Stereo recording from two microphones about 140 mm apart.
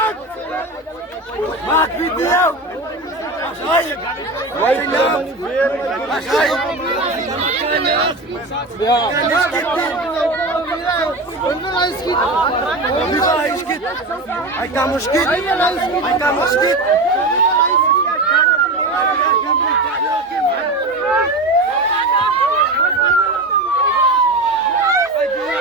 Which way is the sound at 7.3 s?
50° right (ahead or behind).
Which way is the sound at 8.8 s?
25° left (ahead or behind).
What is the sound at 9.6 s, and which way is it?
Speech, 15° left (ahead or behind).